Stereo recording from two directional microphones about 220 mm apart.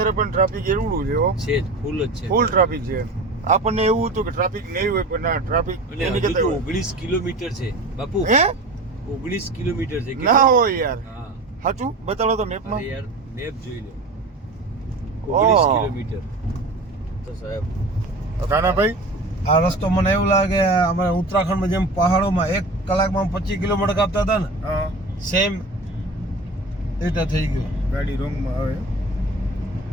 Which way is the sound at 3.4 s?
30° right (ahead or behind).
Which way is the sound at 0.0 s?
40° right (ahead or behind).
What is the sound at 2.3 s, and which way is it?
Speech, 40° right (ahead or behind).